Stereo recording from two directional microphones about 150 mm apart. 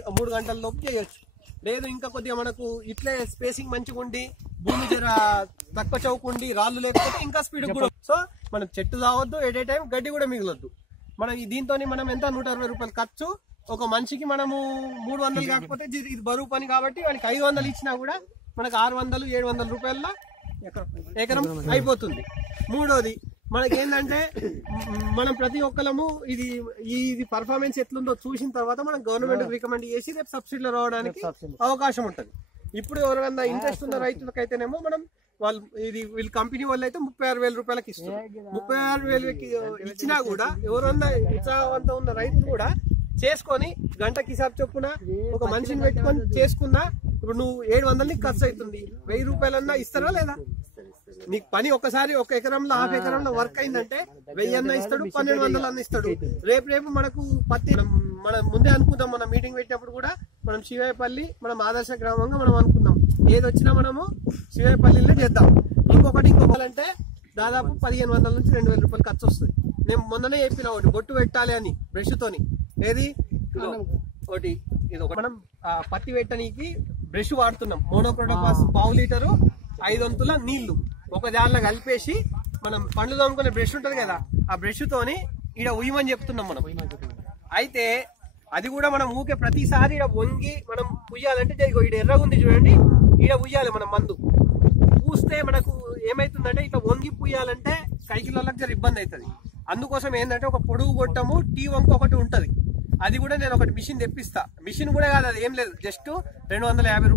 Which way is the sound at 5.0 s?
35° left (ahead or behind).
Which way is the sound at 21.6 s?
30° left (ahead or behind).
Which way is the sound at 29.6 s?
15° left (ahead or behind).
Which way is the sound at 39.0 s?
15° left (ahead or behind).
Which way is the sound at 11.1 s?
35° left (ahead or behind).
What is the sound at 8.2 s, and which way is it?
Speech, 10° left (ahead or behind).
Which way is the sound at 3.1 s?
45° left (ahead or behind).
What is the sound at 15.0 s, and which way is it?
Speech, 55° left (ahead or behind).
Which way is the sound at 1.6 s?
40° left (ahead or behind).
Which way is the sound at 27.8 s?
30° left (ahead or behind).